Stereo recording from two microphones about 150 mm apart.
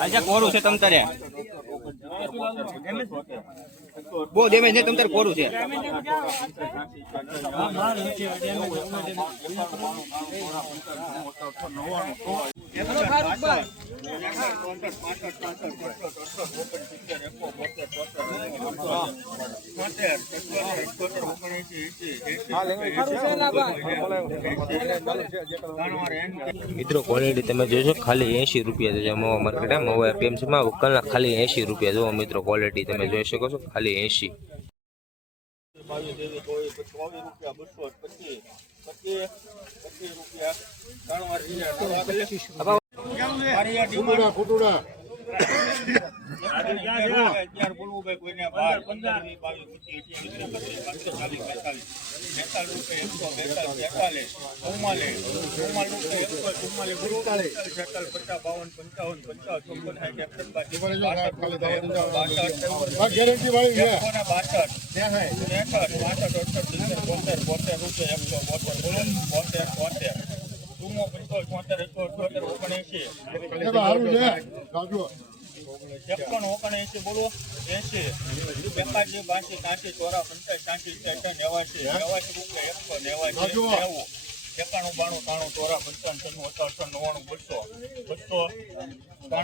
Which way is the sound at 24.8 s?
30° right (ahead or behind).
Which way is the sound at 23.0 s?
30° right (ahead or behind).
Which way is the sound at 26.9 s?
Centre (ahead or behind).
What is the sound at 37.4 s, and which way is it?
Speech, 20° right (ahead or behind).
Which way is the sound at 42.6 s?
15° right (ahead or behind).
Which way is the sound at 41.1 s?
35° right (ahead or behind).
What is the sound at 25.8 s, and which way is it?
Speech, 65° right (ahead or behind).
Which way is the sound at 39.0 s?
25° right (ahead or behind).